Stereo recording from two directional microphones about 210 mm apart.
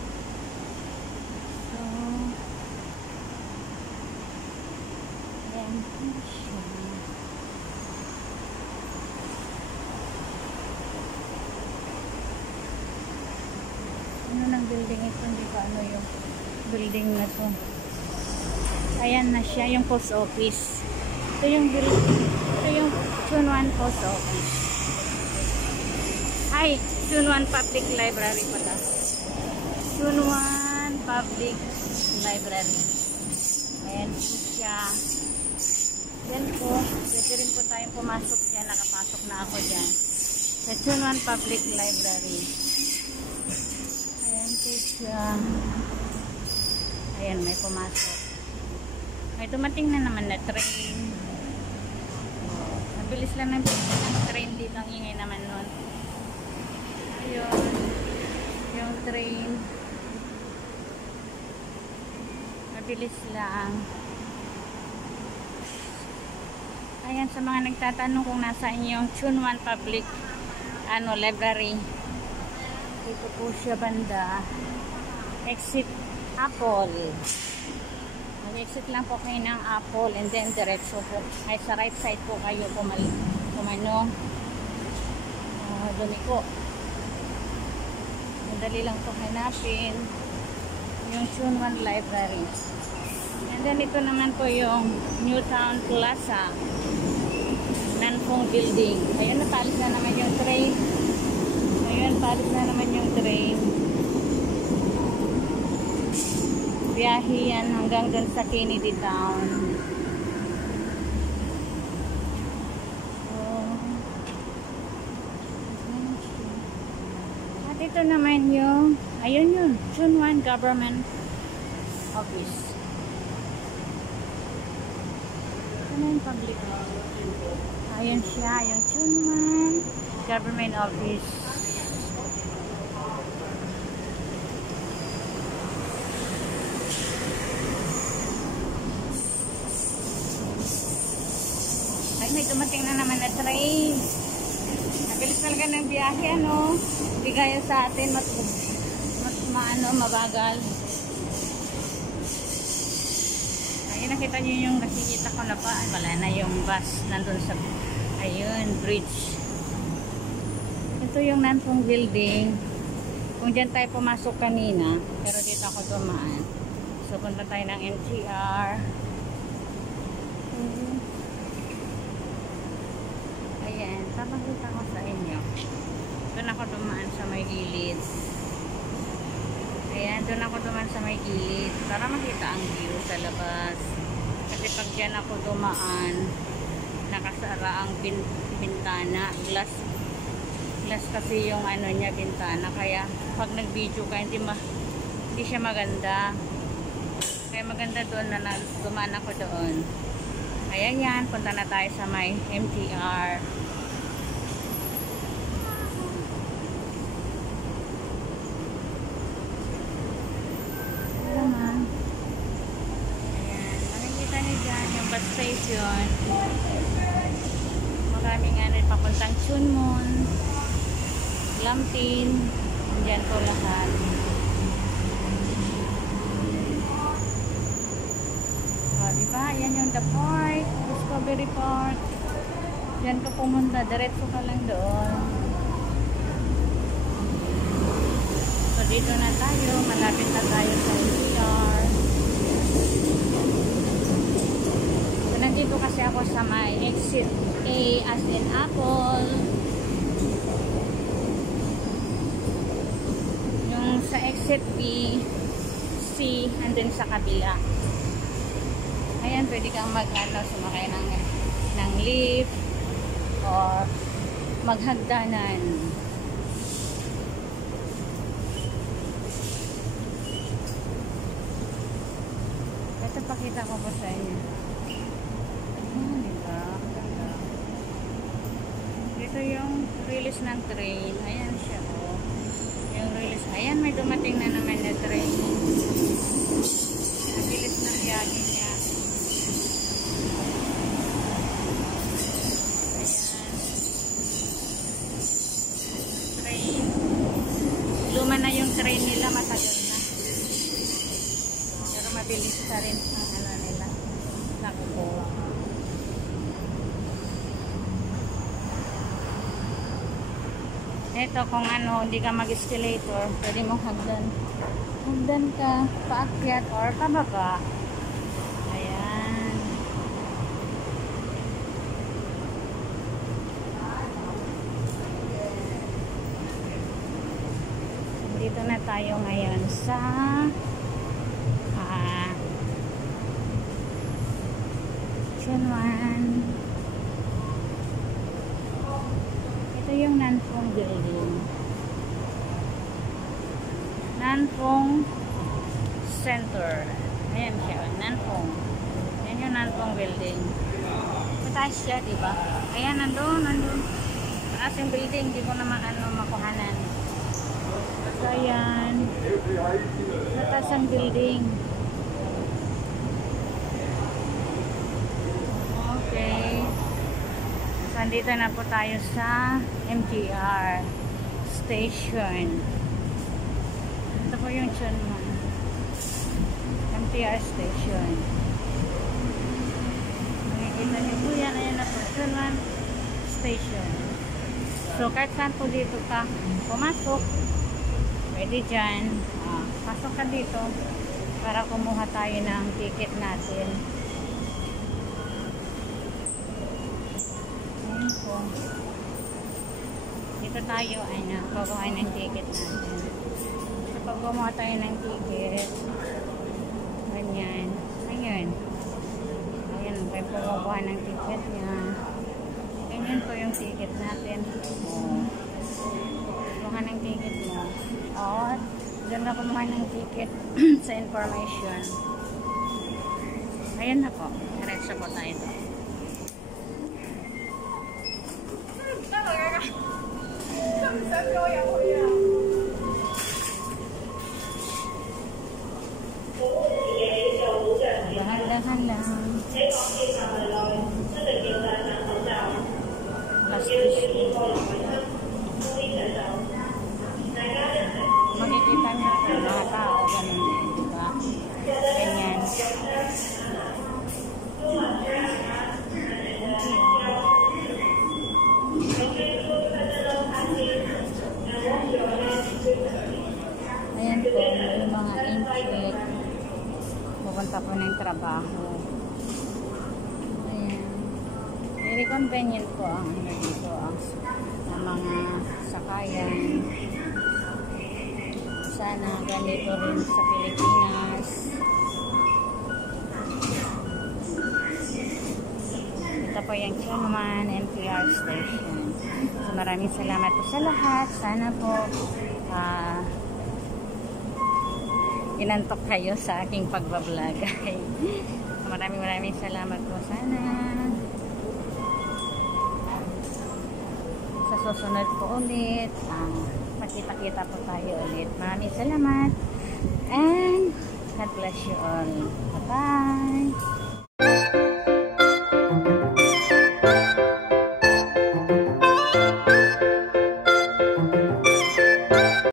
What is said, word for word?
So, yan po siya. Ano ng building ito? Hindi ko ano yung building na to. Ayan na siya, yung post office. Ito yung building. Ito yung Zone one post office. Ay, Zone one public library pala. Zone one public library. Ayan po siya. Yan po. Pwede rin po tayong pumasok dyan. Nakapasok na ako dyan. Sa Zone one public library. Ayan po siya. Ayan, may pumasok. May dumating na naman na train. Bilis lang ng train dito. Ang ingay naman nun. Ayun. Yung train. Mabilis lang. Ayan, sa mga nagtatanong kung nasaan yung Zone one Public ano, library. Dito po siya banda. Exit Apple. Mag-exit lang po kayo ng Apple and then diretso po. Ay sa right side po kayo pumali. Pumano. Uh, Dumiko. Madali lang po hanapin yung Zone one Library. And then ito naman po yung Newtown Plaza. Nanfong Building. Ayun, napalis na naman yung train. Ayun, palis na naman yung train. Biyahe yan hanggang dun sa Kennedy Town. So, at ito naman yung, ayun yun, Zone one Government Office. Ito na yung public. Ayun siya, yung Zone one Government Office. May dumating na naman na train. Nabilis talaga ng biyahe, ano. Hindi gaya sa atin, mas, mas maano, mabagal. Ayun, nakita nyo yung nakikita ko na pa. Wala na yung bus nandun sa, ayun, bridge. Ito yung Nanfong Building. Kung dyan tayo pumasok kanina, pero dito ako dumaan. So, punta tayo ng M T R. Mm-hmm. Ayan, papakita ko sa inyo. Doon ako dumaan sa may gilid. Ayan, doon ako dumaan sa may gilid para makita ang view sa labas. Kasi pag dyan ako dumaan, nakasara ang bin bintana. Glass, glass kasi yung ano niya, bintana. Kaya pag nag-video ka, hindi, ma hindi siya maganda. Kaya maganda doon na dumaan ako doon. Kaya yan, punta na tayo sa may M T R. Ayan, makikita niyo dyan yung bus station. Maraming ano, papuntang Chunmun, Lamtin, dyan po lahat. Diba? Yan yung the park, Discovery Park. Diyan ka pumunta, diretso ka lang doon. So dito na tayo, malapit na tayo sa M T R. So nandito kasi ako sa may exit A as in Apple. Yung sa exit B, C, andun sa kabila. Ayan, pwede kang mag-ano, sumakay ng, ng lift or maghagdanan. Ito, pakita ko po sa inyo. Dito yung release ng train. Ayan siya, oh. Yung release. Ayan, may dumating na naman na train. Nabilis ng biyahe niya. Ayan. Train. Luma na yung train nila, matagal na. Pero mabilis pa rin ang ano nila. Nakukuha. Ito, kung ano, hindi ka mag-escalator, pwede mong hagdan. Hagdan ka, paakyat, or pababa. Ayan. Dito na tayo ngayon sa ah, Chunwan. Ito yung Nanfong building. Nanfong Center. Ayan siya, Nanfong. Ayan yung Nanfong building. Mataas siya, diba? Ayan, nandun, nandun. Taas yung building, di ko naman ano makuhanan. So, ayan. Mataas ang building. Okay. So, andito na po tayo sa M T R station. Ito po yung Chunwan M T R station. Makikita niyo po yan. Ayan na po, Chunwan station. So, kahit saan po dito ka pumasok, pwede dyan. Ah, pasok ka dito para kumuha tayo ng ticket natin. Ayan po. Dito tayo ay nakakuha ng ticket natin. So, pag kumuha tayo ng ticket, ganyan. Ayan. Ayan, pag kumuha ng ticket niya. Ganyan po yung ticket natin. Oh. Kumuha ng ticket mo. Or, dyan na kumuha ng ticket sa information. Ayan na po. Diretso po tayo doon. Dahan-dahan lang. Makikita niyo po mga tao, ganun din, diba? Ganyan. Ayan po, may mga intake. Pupunta po ng trabaho. Ayan. Very convenient po ang dito, ang, ang mga sakayan. Sana ganito rin sa Pilipinas. Ito po yung Chunwan M T R station. So, maraming salamat po sa lahat. Sana po uh, inantok kayo sa aking pagbablog. Maraming maraming salamat po. Sana sa susunod po ulit uh, makita-kita po tayo ulit. Maraming salamat and God bless you all. Bye-bye.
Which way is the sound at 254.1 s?
20° right (ahead or behind).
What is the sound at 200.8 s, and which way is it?
Speech, 5° right (ahead or behind).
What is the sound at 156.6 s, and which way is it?
Speech, 5° right (ahead or behind).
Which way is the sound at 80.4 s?
20° right (ahead or behind).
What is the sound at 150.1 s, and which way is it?
Speech, 25° right (ahead or behind).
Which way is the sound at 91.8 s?
15° right (ahead or behind).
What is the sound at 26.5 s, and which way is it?
Speech, 10° right (ahead or behind).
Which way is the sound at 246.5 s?
20° right (ahead or behind).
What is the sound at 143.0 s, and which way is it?
Vehicle, centre (ahead or behind).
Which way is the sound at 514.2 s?
Centre (ahead or behind).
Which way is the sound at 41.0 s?
10° right (ahead or behind).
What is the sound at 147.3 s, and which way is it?
A woman's voice, 10° right (ahead or behind).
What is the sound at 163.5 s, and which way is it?
Speech, 35° right (ahead or behind).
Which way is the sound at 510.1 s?
10° left (ahead or behind).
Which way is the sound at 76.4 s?
10° right (ahead or behind).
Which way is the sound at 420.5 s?
Centre (ahead or behind).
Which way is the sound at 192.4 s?
10° right (ahead or behind).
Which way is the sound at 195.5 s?
Centre (ahead or behind).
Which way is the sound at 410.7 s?
5° right (ahead or behind).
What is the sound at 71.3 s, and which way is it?
Speech, 5° right (ahead or behind).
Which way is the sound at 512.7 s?
5° left (ahead or behind).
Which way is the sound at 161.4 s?
30° right (ahead or behind).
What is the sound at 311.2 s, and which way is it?
Speech, 5° right (ahead or behind).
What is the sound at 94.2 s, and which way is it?
Speech, 25° right (ahead or behind).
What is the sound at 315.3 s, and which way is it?
Speech, 15° left (ahead or behind).